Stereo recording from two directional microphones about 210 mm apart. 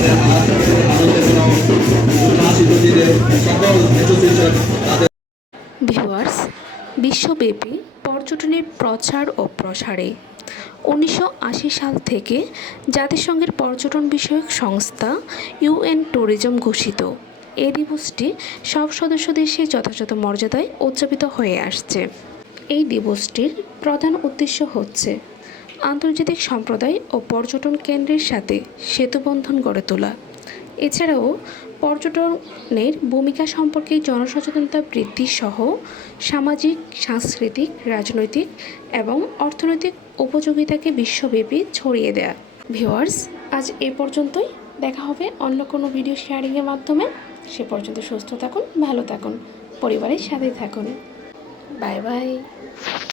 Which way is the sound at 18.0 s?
40° left (ahead or behind).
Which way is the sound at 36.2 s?
45° left (ahead or behind).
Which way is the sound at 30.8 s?
45° left (ahead or behind).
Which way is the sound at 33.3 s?
40° left (ahead or behind).